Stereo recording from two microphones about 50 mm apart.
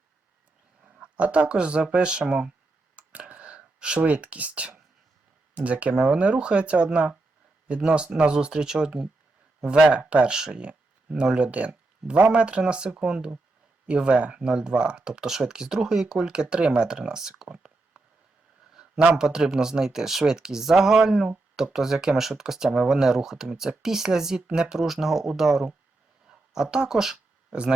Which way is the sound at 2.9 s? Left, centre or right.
Right.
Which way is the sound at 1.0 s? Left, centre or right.
Right.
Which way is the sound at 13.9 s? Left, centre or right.
Right.